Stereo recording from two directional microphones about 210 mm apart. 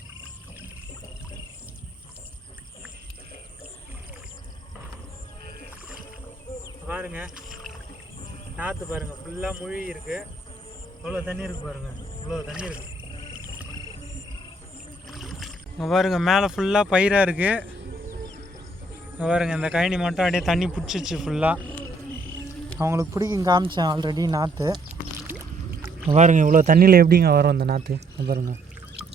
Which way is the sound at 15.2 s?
Centre (ahead or behind).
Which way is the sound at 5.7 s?
5° right (ahead or behind).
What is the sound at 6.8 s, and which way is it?
Speech, 5° right (ahead or behind).